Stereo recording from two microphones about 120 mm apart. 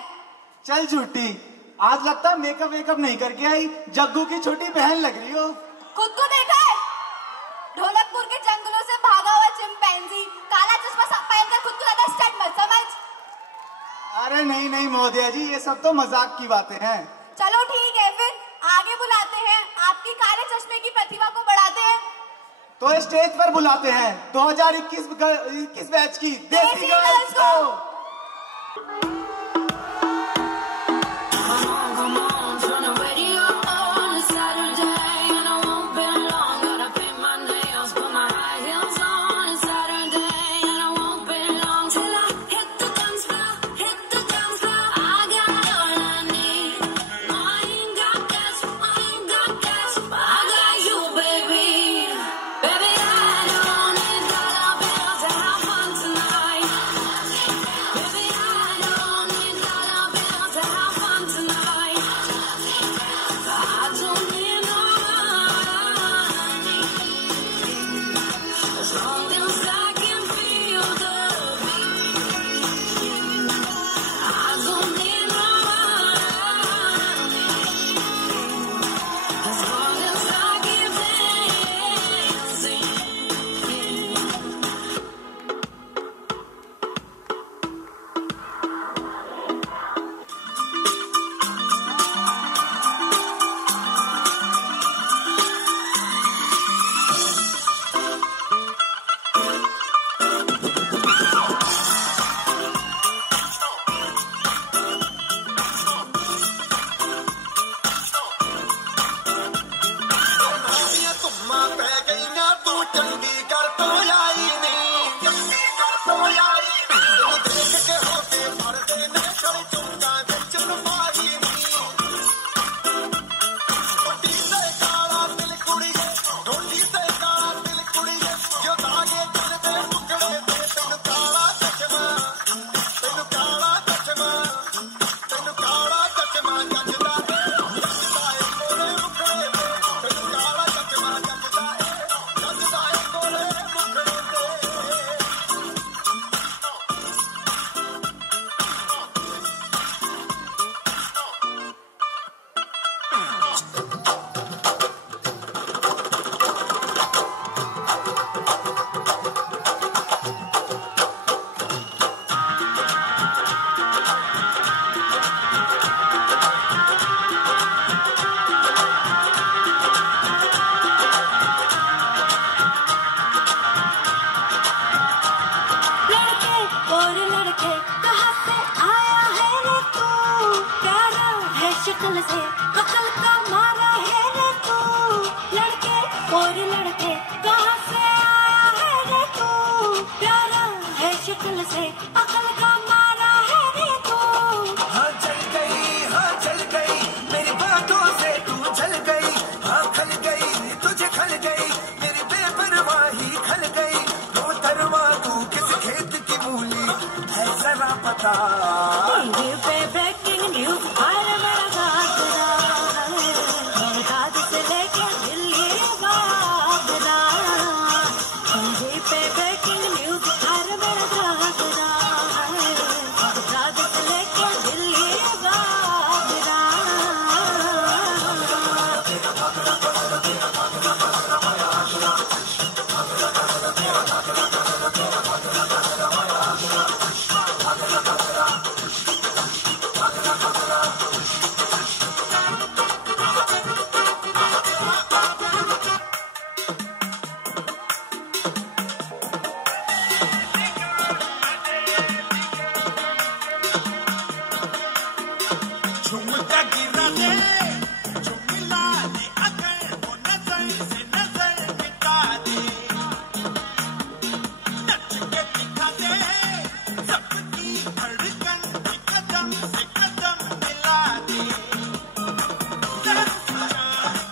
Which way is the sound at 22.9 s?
25° right (ahead or behind).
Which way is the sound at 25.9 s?
25° right (ahead or behind).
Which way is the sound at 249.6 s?
20° right (ahead or behind).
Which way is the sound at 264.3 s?
20° right (ahead or behind).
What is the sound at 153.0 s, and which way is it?
Music, 20° right (ahead or behind).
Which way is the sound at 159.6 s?
20° right (ahead or behind).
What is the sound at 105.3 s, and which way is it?
Music, 20° right (ahead or behind).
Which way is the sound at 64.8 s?
20° right (ahead or behind).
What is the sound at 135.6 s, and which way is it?
Music, 20° right (ahead or behind).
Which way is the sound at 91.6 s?
20° right (ahead or behind).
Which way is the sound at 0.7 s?
25° right (ahead or behind).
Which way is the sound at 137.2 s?
20° right (ahead or behind).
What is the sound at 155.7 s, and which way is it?
Printer, 20° right (ahead or behind).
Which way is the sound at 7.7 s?
25° right (ahead or behind).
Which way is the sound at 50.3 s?
20° right (ahead or behind).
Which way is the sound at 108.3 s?
20° right (ahead or behind).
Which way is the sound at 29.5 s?
20° right (ahead or behind).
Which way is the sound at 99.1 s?
20° right (ahead or behind).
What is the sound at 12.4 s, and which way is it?
Music, 25° right (ahead or behind).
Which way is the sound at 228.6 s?
20° right (ahead or behind).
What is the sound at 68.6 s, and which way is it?
Music, 20° right (ahead or behind).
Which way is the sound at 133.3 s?
20° right (ahead or behind).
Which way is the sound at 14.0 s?
25° right (ahead or behind).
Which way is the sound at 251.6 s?
20° right (ahead or behind).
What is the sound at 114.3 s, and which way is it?
Music, 20° right (ahead or behind).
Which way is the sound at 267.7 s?
20° right (ahead or behind).